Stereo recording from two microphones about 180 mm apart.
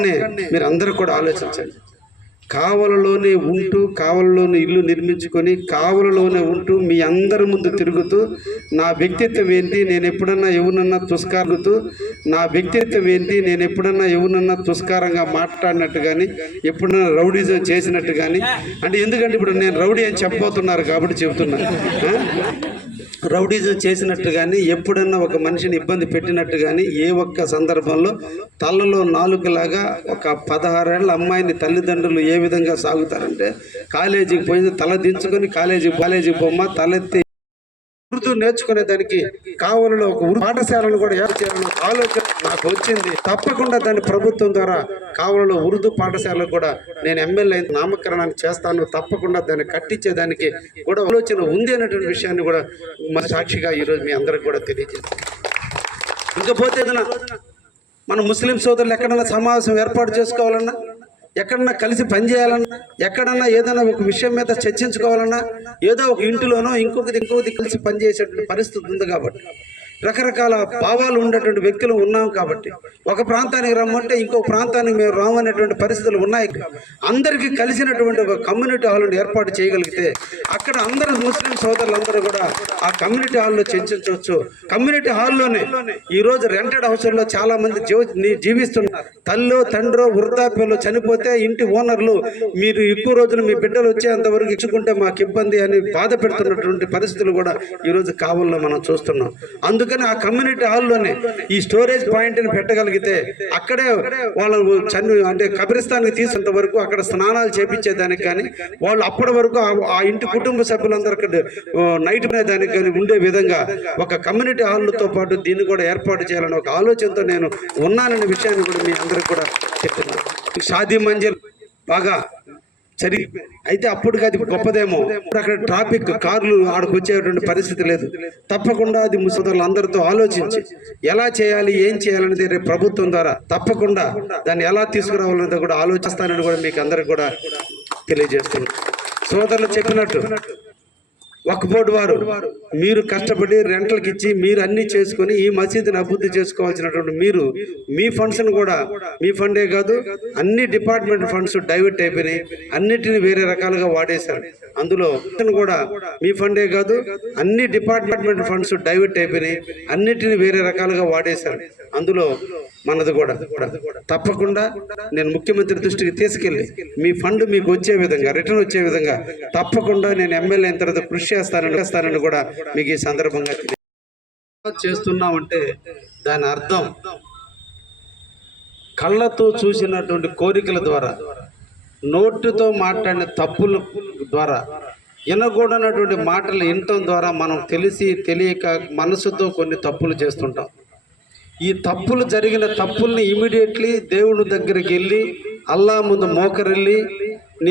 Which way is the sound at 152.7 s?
45° left (ahead or behind).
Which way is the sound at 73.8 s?
45° left (ahead or behind).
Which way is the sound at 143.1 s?
45° left (ahead or behind).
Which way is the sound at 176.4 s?
45° left (ahead or behind).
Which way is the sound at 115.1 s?
45° left (ahead or behind).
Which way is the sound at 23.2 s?
40° left (ahead or behind).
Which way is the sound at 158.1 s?
45° left (ahead or behind).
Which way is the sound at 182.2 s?
45° left (ahead or behind).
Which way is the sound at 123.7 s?
45° left (ahead or behind).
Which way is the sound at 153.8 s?
45° left (ahead or behind).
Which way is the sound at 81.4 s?
35° left (ahead or behind).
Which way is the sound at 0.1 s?
45° left (ahead or behind).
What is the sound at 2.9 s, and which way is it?
A man's voice, 45° left (ahead or behind).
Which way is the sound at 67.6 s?
40° left (ahead or behind).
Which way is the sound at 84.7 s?
45° left (ahead or behind).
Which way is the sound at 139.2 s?
40° left (ahead or behind).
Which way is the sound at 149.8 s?
40° left (ahead or behind).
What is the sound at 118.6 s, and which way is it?
Speech, 35° left (ahead or behind).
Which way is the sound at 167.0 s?
50° left (ahead or behind).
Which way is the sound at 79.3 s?
75° left (ahead or behind).